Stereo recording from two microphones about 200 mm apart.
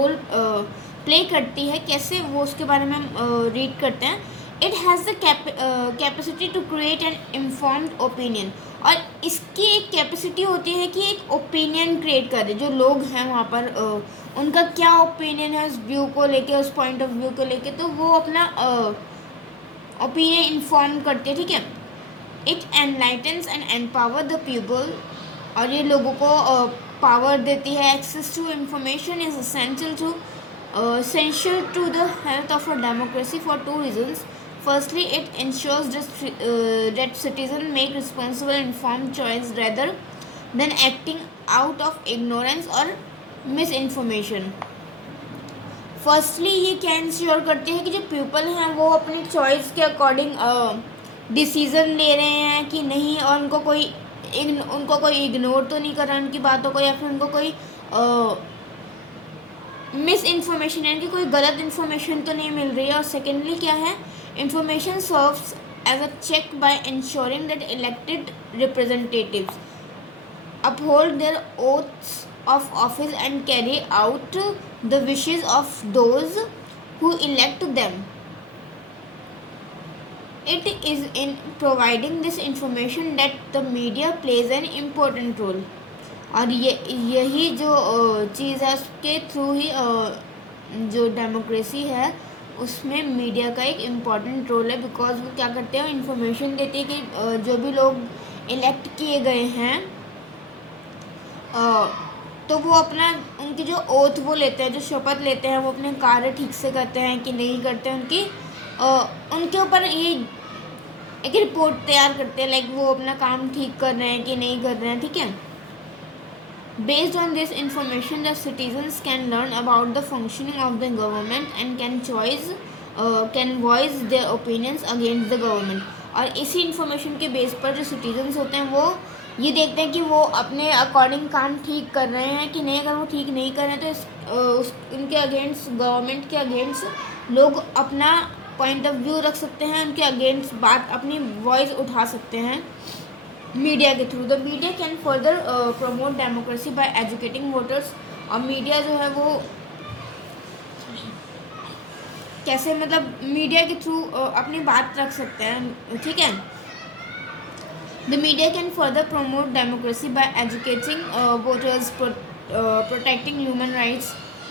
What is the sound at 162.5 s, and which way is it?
A woman's voice, 35° left (ahead or behind).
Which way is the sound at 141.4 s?
30° left (ahead or behind).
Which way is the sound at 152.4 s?
35° left (ahead or behind).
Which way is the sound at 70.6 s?
35° left (ahead or behind).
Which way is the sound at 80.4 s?
35° left (ahead or behind).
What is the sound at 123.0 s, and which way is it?
A woman's voice, 35° left (ahead or behind).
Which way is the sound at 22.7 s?
35° left (ahead or behind).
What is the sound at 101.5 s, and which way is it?
A woman's voice, 35° left (ahead or behind).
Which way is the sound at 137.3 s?
40° left (ahead or behind).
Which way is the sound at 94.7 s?
40° left (ahead or behind).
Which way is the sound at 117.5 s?
35° left (ahead or behind).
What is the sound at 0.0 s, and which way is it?
A woman's voice, 35° left (ahead or behind).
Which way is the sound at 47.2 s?
35° left (ahead or behind).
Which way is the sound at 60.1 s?
35° left (ahead or behind).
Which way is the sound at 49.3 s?
10° left (ahead or behind).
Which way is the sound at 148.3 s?
35° left (ahead or behind).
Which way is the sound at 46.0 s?
30° left (ahead or behind).